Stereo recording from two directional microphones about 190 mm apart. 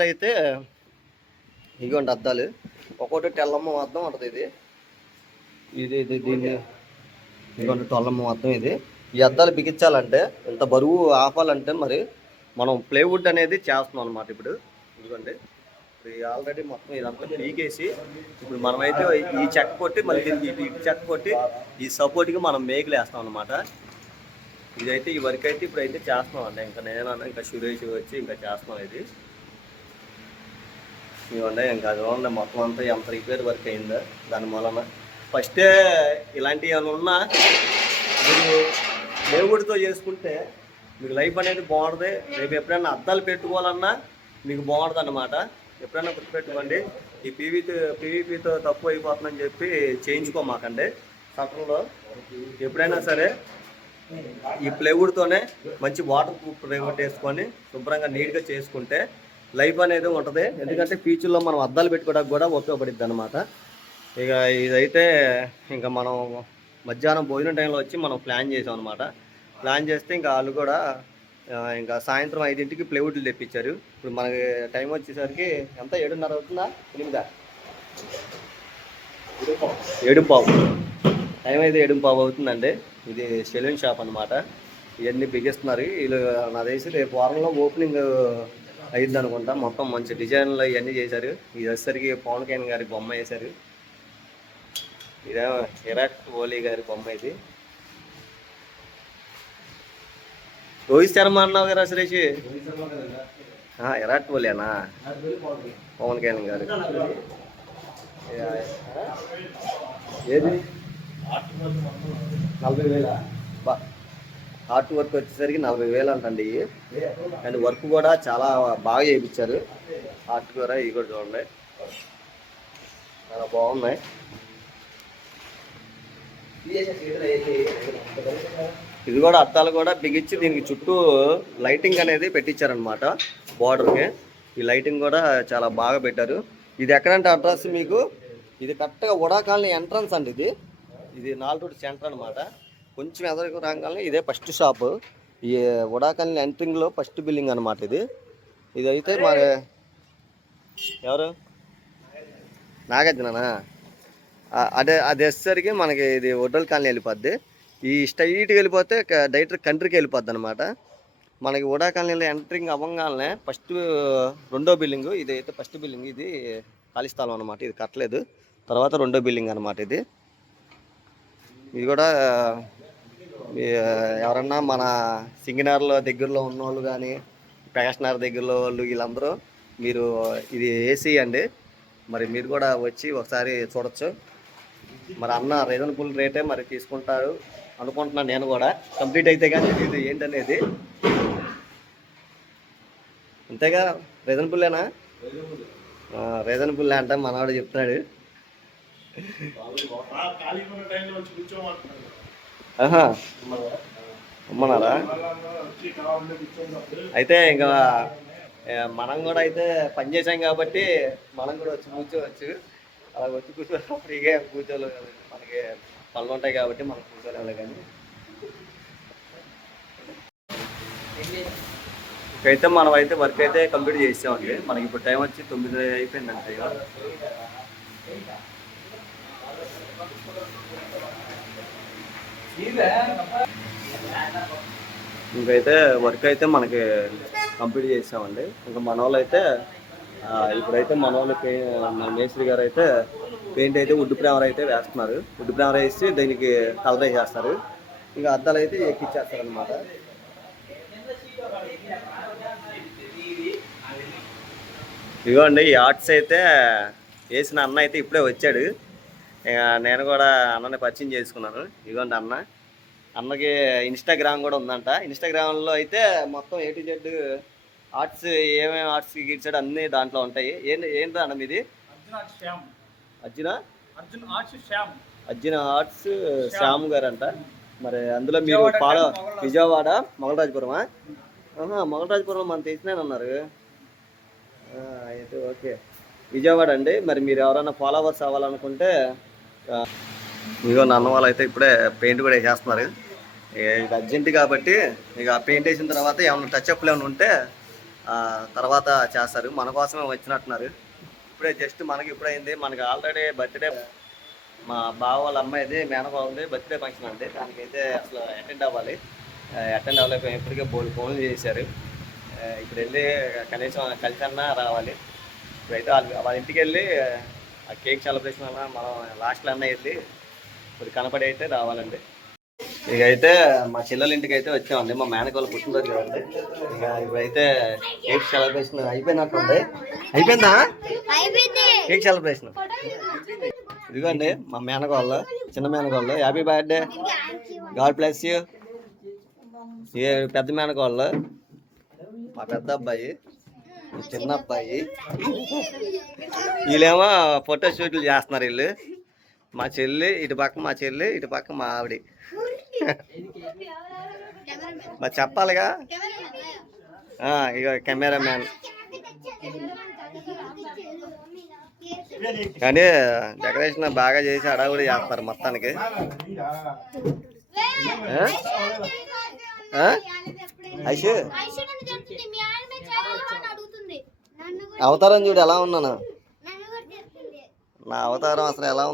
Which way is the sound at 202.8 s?
25° right (ahead or behind).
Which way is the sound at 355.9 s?
35° left (ahead or behind).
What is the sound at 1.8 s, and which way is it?
A man's voice, 25° right (ahead or behind).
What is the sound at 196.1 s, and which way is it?
A man's voice, 15° right (ahead or behind).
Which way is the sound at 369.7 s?
25° right (ahead or behind).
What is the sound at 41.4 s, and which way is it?
A man's voice, 10° right (ahead or behind).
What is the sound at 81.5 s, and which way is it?
A man's voice, 25° right (ahead or behind).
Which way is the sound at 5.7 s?
25° right (ahead or behind).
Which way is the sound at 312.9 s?
10° right (ahead or behind).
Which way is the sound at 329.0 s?
10° right (ahead or behind).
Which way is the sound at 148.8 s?
30° right (ahead or behind).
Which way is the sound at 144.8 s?
25° right (ahead or behind).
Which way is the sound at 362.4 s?
5° right (ahead or behind).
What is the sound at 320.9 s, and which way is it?
Speech, 5° right (ahead or behind).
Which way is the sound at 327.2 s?
Centre (ahead or behind).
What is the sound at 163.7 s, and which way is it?
Speech, 25° right (ahead or behind).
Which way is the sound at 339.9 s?
5° left (ahead or behind).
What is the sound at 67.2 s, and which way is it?
A man's voice, 5° right (ahead or behind).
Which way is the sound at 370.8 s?
15° right (ahead or behind).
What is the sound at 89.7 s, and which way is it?
A man's voice, 5° right (ahead or behind).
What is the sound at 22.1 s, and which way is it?
Speech, 5° right (ahead or behind).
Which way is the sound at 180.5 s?
20° right (ahead or behind).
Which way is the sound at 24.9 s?
10° right (ahead or behind).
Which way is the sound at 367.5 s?
25° right (ahead or behind).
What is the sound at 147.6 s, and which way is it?
Speech, 15° right (ahead or behind).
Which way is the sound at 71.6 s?
15° right (ahead or behind).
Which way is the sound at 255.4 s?
5° right (ahead or behind).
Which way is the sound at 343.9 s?
20° left (ahead or behind).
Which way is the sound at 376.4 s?
15° right (ahead or behind).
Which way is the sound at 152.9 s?
20° right (ahead or behind).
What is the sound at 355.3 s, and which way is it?
Speech, 15° right (ahead or behind).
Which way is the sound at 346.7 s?
Centre (ahead or behind).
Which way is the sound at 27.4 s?
10° right (ahead or behind).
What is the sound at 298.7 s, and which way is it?
Speech, 10° right (ahead or behind).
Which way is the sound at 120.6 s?
5° right (ahead or behind).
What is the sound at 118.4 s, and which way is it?
Speech, centre (ahead or behind).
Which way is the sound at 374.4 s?
20° right (ahead or behind).